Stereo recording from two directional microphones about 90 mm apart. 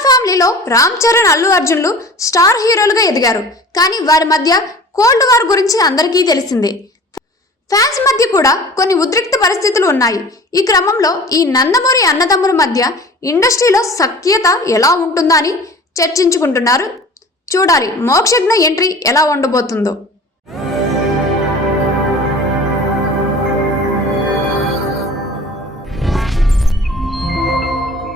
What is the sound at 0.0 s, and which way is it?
A woman's voice, 40° left (ahead or behind).